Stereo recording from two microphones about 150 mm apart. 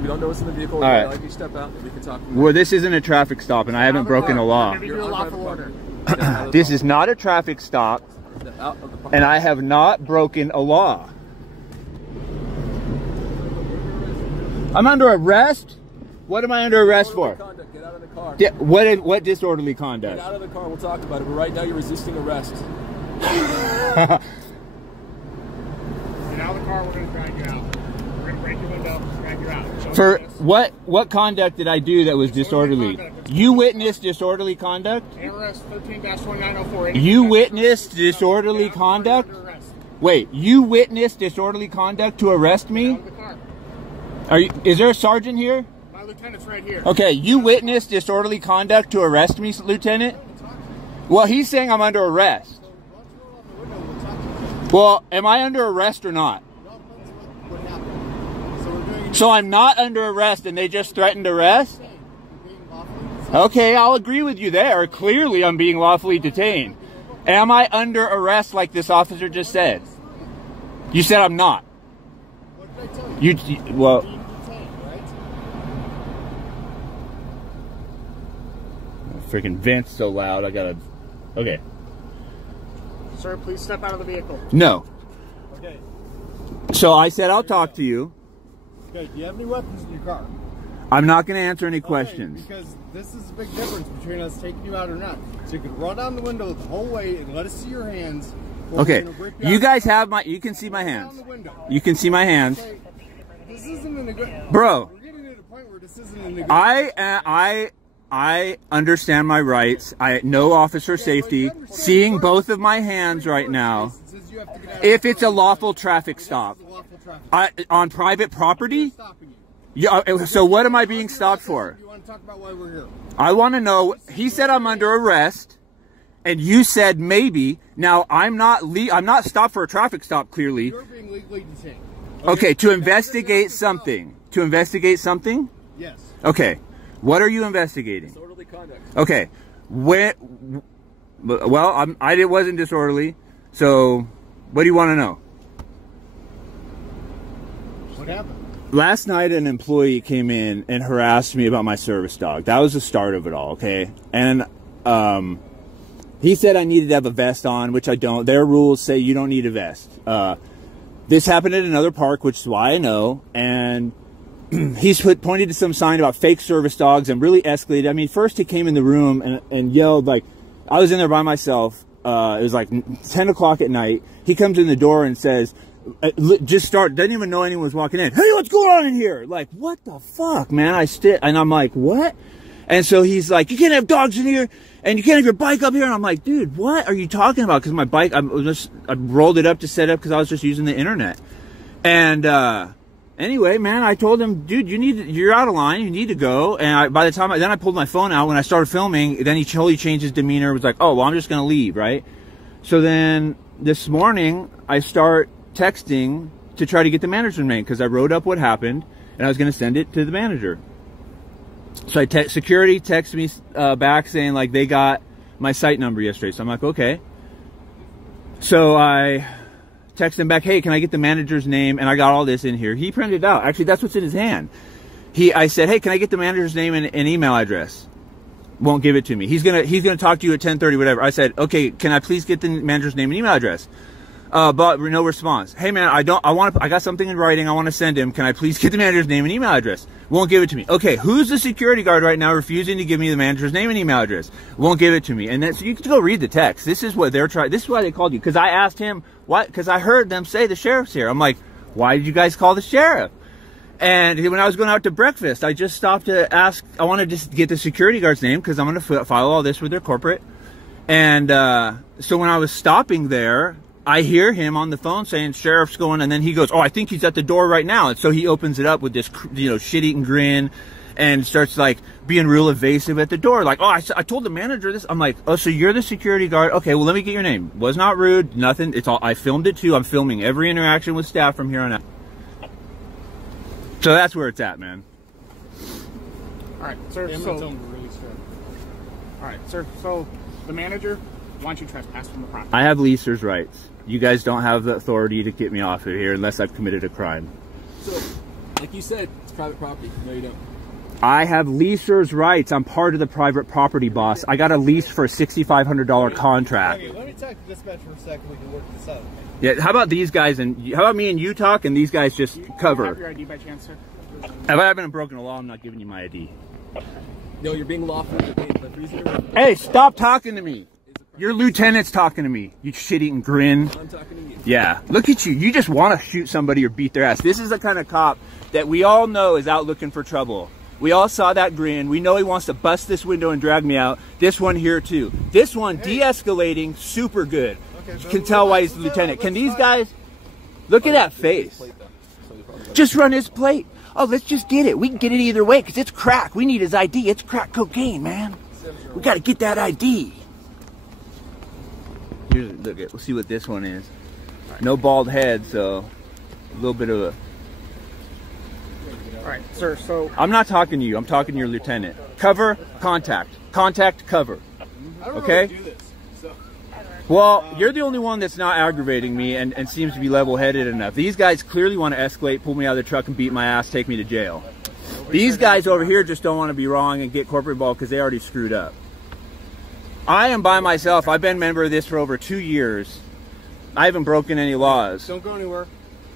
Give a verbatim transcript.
We don't know what's in the vehicle. All right. Like you step out and we can talk. Well, this isn't a traffic stop, and I haven't broken a law. This is not a traffic stop, and I have not broken a law. I'm under arrest? What am I under arrest for? Conduct. Get out of the car. Yeah, what, what disorderly conduct? Get out of the car. We'll talk about it. But right now you're resisting arrest. Get out of the car. We're going to drag you out. We're going to break your window, drag you out. Show for what what conduct did I do that was disorderly? You witnessed disorderly conduct? A R S thirteen dash twenty-nine oh four. You witnessed disorderly conduct? Wait, you witnessed disorderly conduct to arrest me? Get out of the car. Are you, is there a sergeant here? My lieutenant's right here. Okay, you witnessed disorderly conduct to arrest me, Lieutenant? Well, he's saying I'm under arrest. Well, am I under arrest or not? So I'm not under arrest and they just threatened arrest? Okay, I'll agree with you there. Clearly I'm being lawfully detained. Am I under arrest like this officer just said? You said I'm not. You, you well... Freaking vent's so loud, I gotta... Okay. Sir, please step out of the vehicle. No. Okay. So I said I'll talk to you. Okay, do you have any weapons in your car? I'm not going to answer any okay, questions. Because this is a big difference between us taking you out or not. So you can roll down the window the whole way and let us see your hands. Okay, you guys have my... You can see my hands. You can see my hands. Okay. This isn't an agreement. Bro. We're getting to the point where this isn't an agreement. I... Uh, I... I understand my rights. I know officer safety. Seeing both of my hands right now, if it's a lawful traffic stop, I, on private property. Yeah. So what am I being stopped for? I want to know. He said I'm under arrest, and you said maybe. Now I'm not. Le I'm not stopped for a traffic stop. Clearly. You're being legally detained. Okay, to investigate something. To investigate something. Yes. Okay. What are you investigating? Disorderly conduct. Okay. When, well, I'm, I it wasn't disorderly. So, what do you want to know? What happened? Last night, an employee came in and harassed me about my service dog. That was the start of it all, okay? And um, he said I needed to have a vest on, which I don't. Their rules say you don't need a vest. Uh, this happened at another park, which is why I know. And... he's put, pointed to some sign about fake service dogs and really escalated. I mean, first he came in the room and, and yelled, like, I was in there by myself. Uh, it was like ten o'clock at night. He comes in the door and says, just start, doesn't even know anyone was walking in. Hey, what's going on in here? Like, what the fuck, man? I st and I'm like, what? And so he's like, you can't have dogs in here and you can't have your bike up here. And I'm like, dude, what are you talking about? Because my bike, I was just, I rolled it up to set up because I was just using the internet. And, uh, anyway, man, I told him, dude, you need to, you're out of line. You need to go. And I, by the time I, then I pulled my phone out when I started filming, then he totally changed his demeanor. It was like, oh, well, I'm just going to leave, right? So then this morning I start texting to try to get the manager's name, because I wrote up what happened and I was going to send it to the manager. So I te security texts me uh, back saying like they got my site number yesterday. So I'm like, okay. So I text him back, hey, can I get the manager's name? And I got all this in here. He printed it out. Actually, that's what's in his hand. He, I said, hey, can I get the manager's name and, and email address? Won't give it to me. He's gonna he's gonna talk to you at ten thirty, whatever. I said, okay, can I please get the manager's name and email address? Uh, but no response. Hey man, I don't. I want. I got something in writing. I want to send him. Can I please get the manager's name and email address? Won't give it to me. Okay, who's the security guard right now refusing to give me the manager's name and email address? Won't give it to me. And then so you can go read the text. This is what they're trying. This is why they called you. Because I asked him why. Because I heard them say the sheriff's here. I'm like, why did you guys call the sheriff? And when I was going out to breakfast, I just stopped to ask. I wanted to get the security guard's name because I'm going to file all this with their corporate. And uh, so when I was stopping there, I hear him on the phone saying, sheriff's going, and then he goes, oh, I think he's at the door right now. And so he opens it up with this, you know, shit-eating grin and starts, like, being real evasive at the door. Like, oh, I, I told the manager this. I'm like, oh, so you're the security guard? Okay, well, let me get your name. Was not rude, nothing. It's all, I filmed it, too. I'm filming every interaction with staff from here on out. So that's where it's at, man. All right, sir, yeah, so... Really all right, sir, so the manager wants you trespass from the property. I have leaser's rights. You guys don't have the authority to get me off of here unless I've committed a crime. So, like you said, it's private property. No, you don't. I have leaser's rights. I'm part of the private property, boss. I got a lease for a sixty-five hundred dollar contract. Okay, let me talk to dispatch for a second. We can work this out. Yeah, how about these guys and how about me and you talk and these guys just you, cover? Do you have your I D by chance, sir? If I haven't broken a law, I'm not giving you my I D. No, you're being lawful. Hey, stop talking to me. Your lieutenant's talking to me. You shit-eating grin. I'm talking to you. Yeah. Look at you. You just want to shoot somebody or beat their ass. This is the kind of cop that we all know is out looking for trouble. We all saw that grin. We know he wants to bust this window and drag me out. This one here, too. This one, hey. De-escalating, super good. Okay, you can tell why he's the lieutenant. Can these guys... Look at that face. Just run his plate. Oh, let's just get it. We can get it either way because it's crack. We need his I D. It's crack cocaine, man. We got to get that I D. Here's, look at, we'll see what this one is. No bald head, so a little bit of a... All right, sir, so... I'm not talking to you. I'm talking to your lieutenant. Cover, contact. Contact, cover. I don't okay? Really do this, so. Well, um, you're the only one that's not aggravating me and, and seems to be level-headed enough. These guys clearly want to escalate, pull me out of the truck and beat my ass, take me to jail. These guys over here just don't want to be wrong and get corporate involved because they already screwed up. I am by myself. I've been a member of this for over two years. I haven't broken any laws. Don't go anywhere.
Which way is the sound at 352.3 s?
Centre (ahead or behind).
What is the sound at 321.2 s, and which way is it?
Speech, 10° right (ahead or behind).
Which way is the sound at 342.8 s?
Centre (ahead or behind).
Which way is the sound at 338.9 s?
15° right (ahead or behind).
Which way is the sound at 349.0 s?
15° right (ahead or behind).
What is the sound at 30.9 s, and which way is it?
Speech, 35° right (ahead or behind).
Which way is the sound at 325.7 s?
20° right (ahead or behind).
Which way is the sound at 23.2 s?
40° right (ahead or behind).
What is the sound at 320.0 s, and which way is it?
Speech, 20° right (ahead or behind).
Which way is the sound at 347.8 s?
Centre (ahead or behind).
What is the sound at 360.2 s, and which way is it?
Speech, 5° left (ahead or behind).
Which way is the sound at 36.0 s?
65° left (ahead or behind).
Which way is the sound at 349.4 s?
Centre (ahead or behind).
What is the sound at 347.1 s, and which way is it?
Speech, 10° left (ahead or behind).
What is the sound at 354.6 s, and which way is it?
Speech, 10° left (ahead or behind).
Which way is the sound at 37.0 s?
55° right (ahead or behind).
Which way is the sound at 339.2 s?
15° left (ahead or behind).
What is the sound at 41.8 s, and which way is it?
Speech, 60° right (ahead or behind).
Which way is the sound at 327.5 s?
20° right (ahead or behind).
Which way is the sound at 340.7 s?
35° left (ahead or behind).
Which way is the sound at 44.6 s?
45° right (ahead or behind).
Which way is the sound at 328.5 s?
Centre (ahead or behind).